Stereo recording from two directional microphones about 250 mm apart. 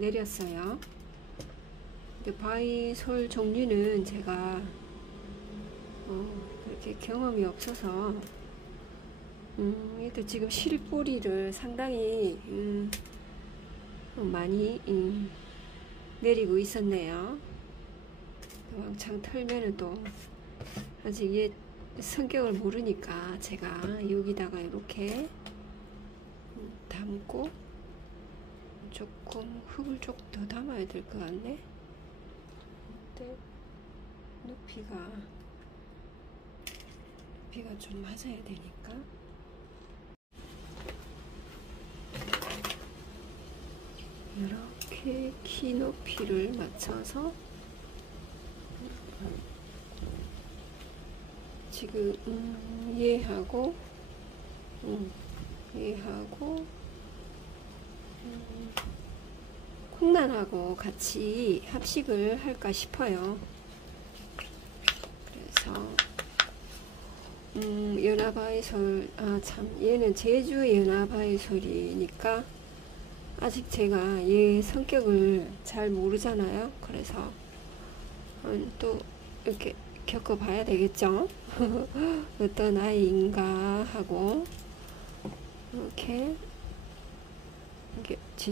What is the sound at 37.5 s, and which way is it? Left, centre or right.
Speech, right.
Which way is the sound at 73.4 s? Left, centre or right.
Right.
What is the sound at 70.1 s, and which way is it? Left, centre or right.
Speech, right.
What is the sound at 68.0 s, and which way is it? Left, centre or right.
Speech, right.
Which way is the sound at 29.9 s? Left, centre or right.
Right.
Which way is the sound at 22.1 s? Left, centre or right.
Right.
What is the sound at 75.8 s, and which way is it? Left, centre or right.
A woman's voice, centre.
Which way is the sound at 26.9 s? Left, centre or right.
Right.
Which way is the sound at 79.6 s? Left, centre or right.
Right.